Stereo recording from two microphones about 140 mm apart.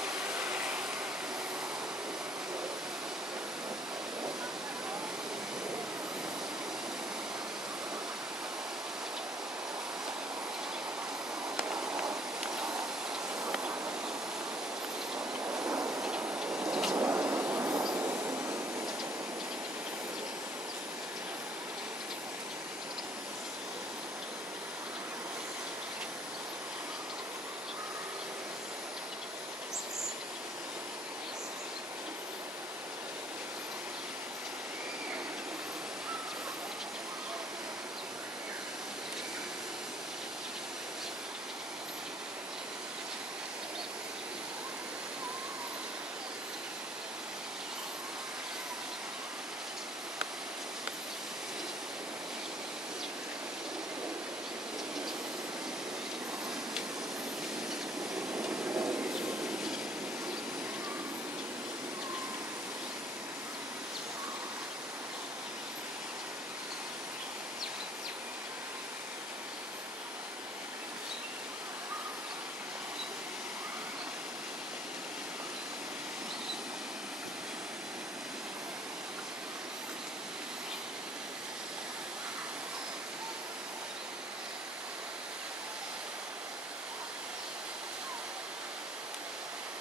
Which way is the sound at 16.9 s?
20° right (ahead or behind).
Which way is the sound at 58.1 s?
5° right (ahead or behind).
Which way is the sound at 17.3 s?
15° right (ahead or behind).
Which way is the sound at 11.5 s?
5° right (ahead or behind).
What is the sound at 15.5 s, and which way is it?
Train, 25° right (ahead or behind).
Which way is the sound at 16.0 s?
5° right (ahead or behind).